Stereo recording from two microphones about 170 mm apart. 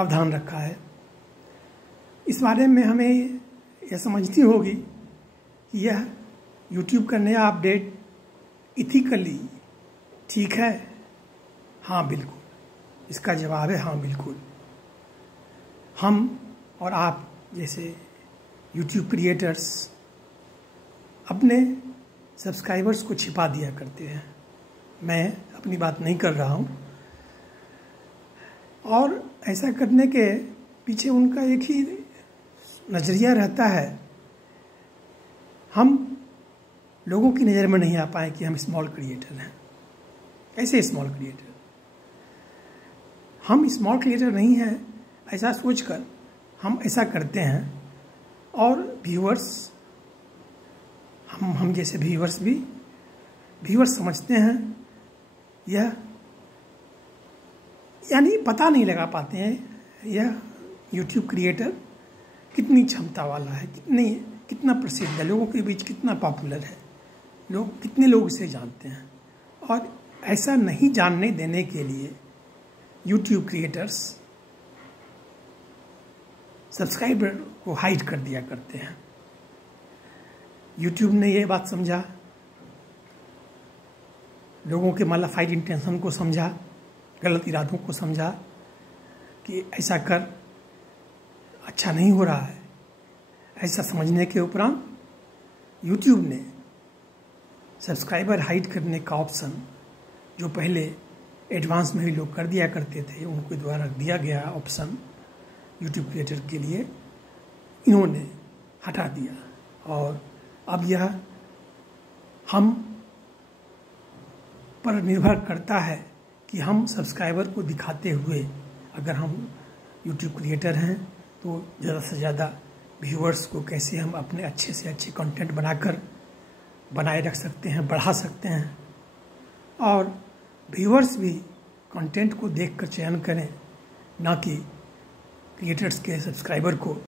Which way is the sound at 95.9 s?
15° right (ahead or behind).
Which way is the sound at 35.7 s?
15° right (ahead or behind).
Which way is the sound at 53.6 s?
15° right (ahead or behind).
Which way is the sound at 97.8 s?
15° right (ahead or behind).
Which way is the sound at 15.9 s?
15° right (ahead or behind).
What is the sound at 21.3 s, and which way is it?
A woman's voice, 15° right (ahead or behind).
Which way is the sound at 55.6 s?
15° right (ahead or behind).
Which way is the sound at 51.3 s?
15° right (ahead or behind).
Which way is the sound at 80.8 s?
15° right (ahead or behind).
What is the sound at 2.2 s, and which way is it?
A woman's voice, 15° right (ahead or behind).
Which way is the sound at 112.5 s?
15° right (ahead or behind).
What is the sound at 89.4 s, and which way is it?
A woman's voice, 15° right (ahead or behind).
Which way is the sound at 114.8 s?
15° right (ahead or behind).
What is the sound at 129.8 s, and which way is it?
Speech, 15° right (ahead or behind).